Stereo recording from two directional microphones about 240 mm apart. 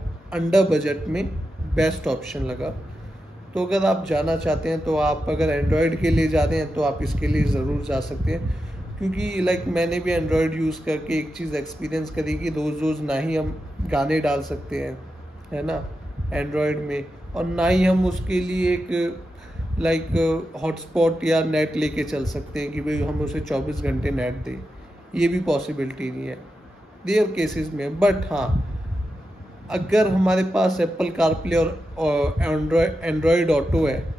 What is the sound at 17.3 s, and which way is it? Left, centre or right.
A man's voice, centre.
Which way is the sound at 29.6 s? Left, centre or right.
Centre.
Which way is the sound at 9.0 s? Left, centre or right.
Centre.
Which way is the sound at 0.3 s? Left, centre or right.
Centre.